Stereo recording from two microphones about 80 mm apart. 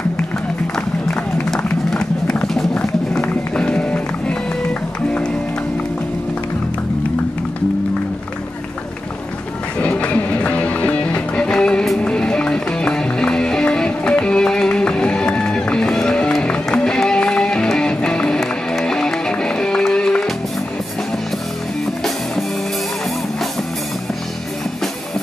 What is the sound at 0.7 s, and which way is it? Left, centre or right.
Run, centre.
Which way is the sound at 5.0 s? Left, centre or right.
Centre.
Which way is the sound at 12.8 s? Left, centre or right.
Centre.